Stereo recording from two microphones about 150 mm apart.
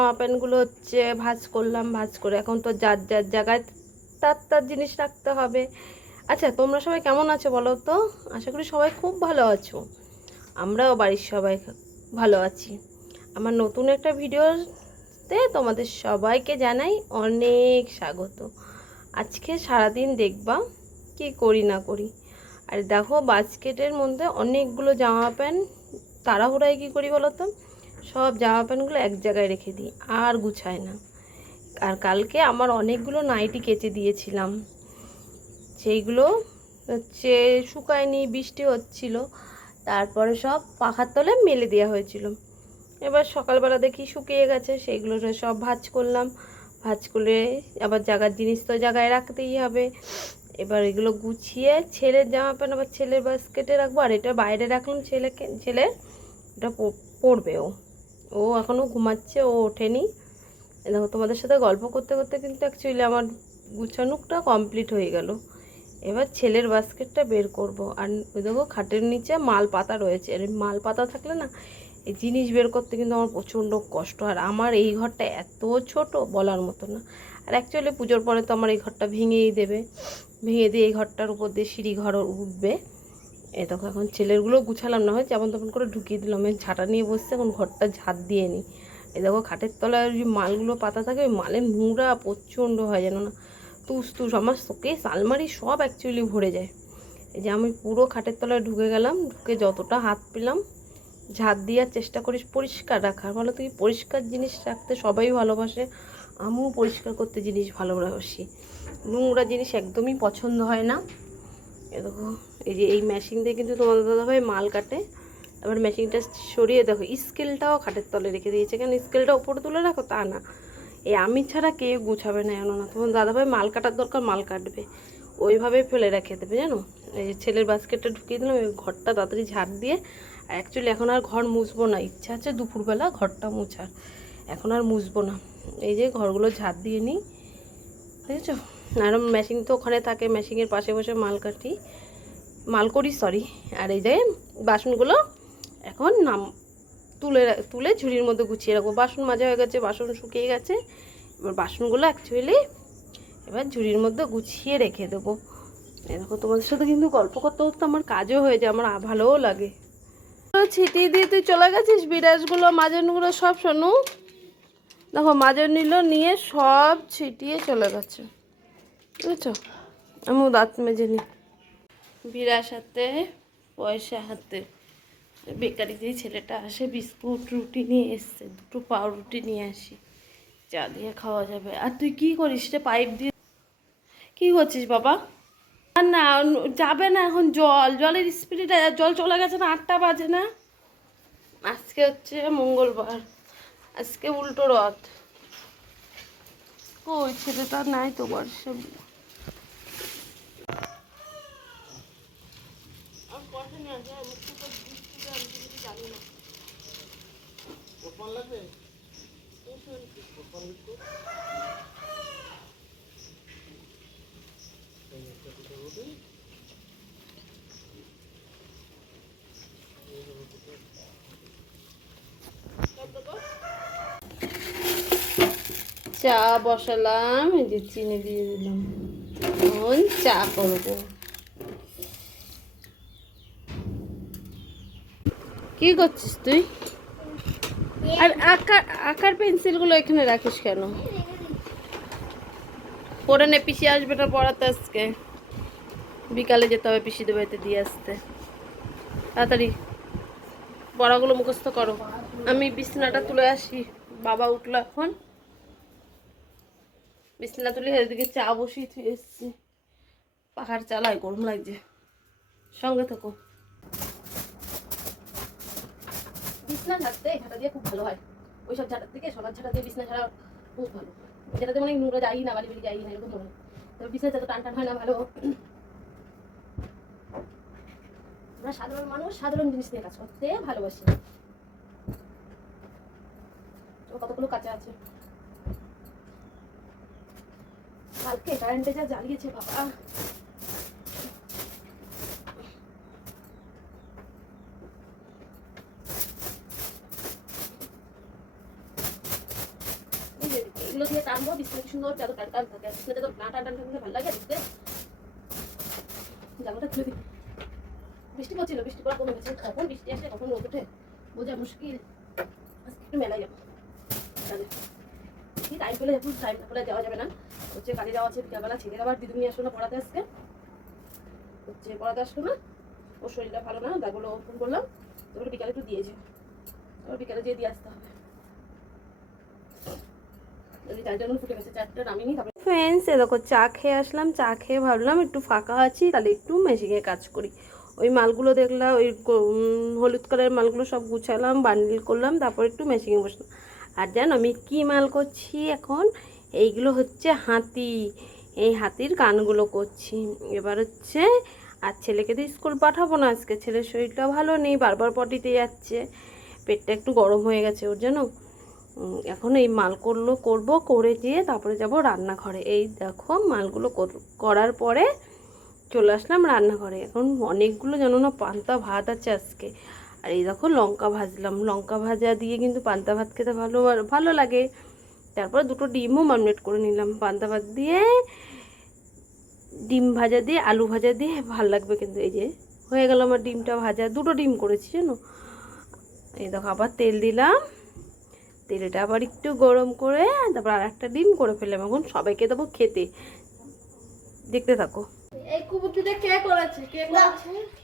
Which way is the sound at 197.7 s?
15° left (ahead or behind).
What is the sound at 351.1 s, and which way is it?
A woman's voice, 5° right (ahead or behind).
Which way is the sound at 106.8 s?
20° right (ahead or behind).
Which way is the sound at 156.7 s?
50° right (ahead or behind).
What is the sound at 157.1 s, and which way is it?
Speech, 35° right (ahead or behind).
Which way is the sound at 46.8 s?
10° right (ahead or behind).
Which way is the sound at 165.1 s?
15° left (ahead or behind).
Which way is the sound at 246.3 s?
5° left (ahead or behind).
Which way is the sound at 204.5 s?
10° left (ahead or behind).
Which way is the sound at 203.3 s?
5° right (ahead or behind).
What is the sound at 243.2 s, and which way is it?
Speech, centre (ahead or behind).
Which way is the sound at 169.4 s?
25° left (ahead or behind).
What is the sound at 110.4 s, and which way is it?
Speech, 40° right (ahead or behind).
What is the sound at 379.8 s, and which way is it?
A woman's voice, 5° right (ahead or behind).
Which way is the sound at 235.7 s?
20° left (ahead or behind).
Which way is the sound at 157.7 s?
5° right (ahead or behind).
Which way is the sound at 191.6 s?
5° left (ahead or behind).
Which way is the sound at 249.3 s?
10° left (ahead or behind).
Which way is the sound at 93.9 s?
10° right (ahead or behind).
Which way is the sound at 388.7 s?
5° right (ahead or behind).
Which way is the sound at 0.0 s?
10° right (ahead or behind).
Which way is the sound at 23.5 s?
5° right (ahead or behind).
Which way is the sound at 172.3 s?
Centre (ahead or behind).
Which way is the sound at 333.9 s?
15° right (ahead or behind).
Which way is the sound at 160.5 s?
20° left (ahead or behind).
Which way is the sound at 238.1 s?
15° left (ahead or behind).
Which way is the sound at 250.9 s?
10° left (ahead or behind).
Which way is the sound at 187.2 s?
15° left (ahead or behind).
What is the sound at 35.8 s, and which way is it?
Speech, 5° right (ahead or behind).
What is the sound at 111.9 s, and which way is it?
A woman's voice, 5° right (ahead or behind).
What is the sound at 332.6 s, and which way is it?
A woman's voice, 15° right (ahead or behind).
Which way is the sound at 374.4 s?
10° right (ahead or behind).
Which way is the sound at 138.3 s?
5° right (ahead or behind).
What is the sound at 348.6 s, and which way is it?
A woman's voice, 10° right (ahead or behind).